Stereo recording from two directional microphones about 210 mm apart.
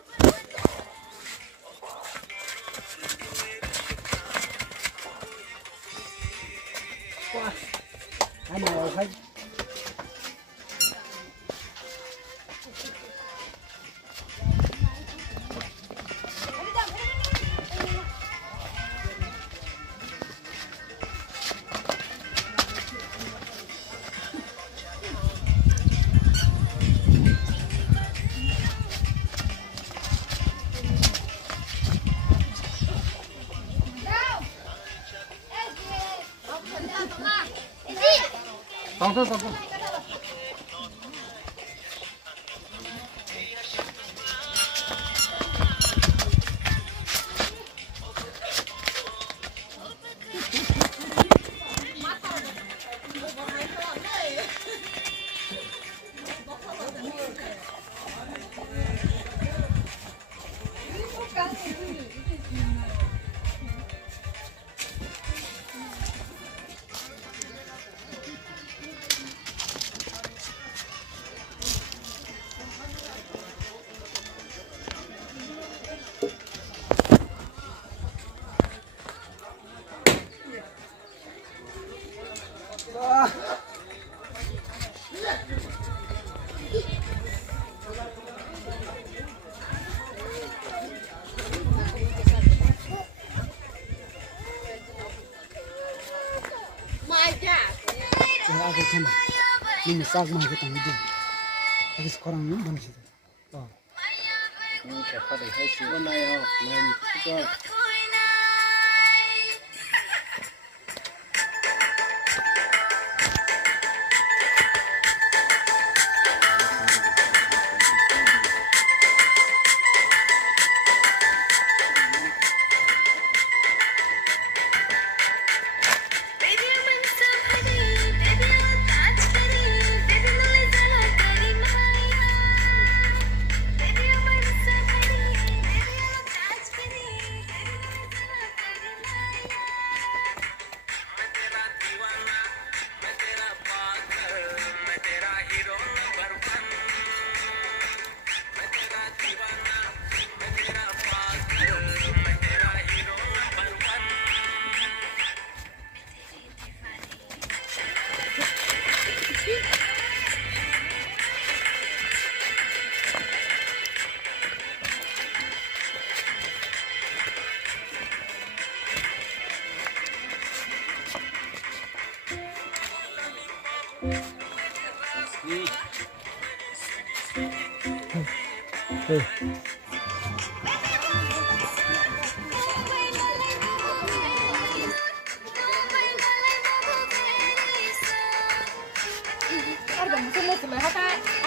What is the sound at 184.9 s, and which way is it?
Music, 50° right (ahead or behind).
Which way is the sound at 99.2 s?
60° left (ahead or behind).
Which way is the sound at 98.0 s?
35° left (ahead or behind).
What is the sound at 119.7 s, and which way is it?
Music, 55° left (ahead or behind).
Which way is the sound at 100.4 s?
50° left (ahead or behind).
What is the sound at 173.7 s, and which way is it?
Music, 60° left (ahead or behind).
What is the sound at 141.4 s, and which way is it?
Music, 55° left (ahead or behind).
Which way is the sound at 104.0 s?
50° left (ahead or behind).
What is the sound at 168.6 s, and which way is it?
Music, 60° left (ahead or behind).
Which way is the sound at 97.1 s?
45° left (ahead or behind).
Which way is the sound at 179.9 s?
30° right (ahead or behind).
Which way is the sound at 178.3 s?
55° left (ahead or behind).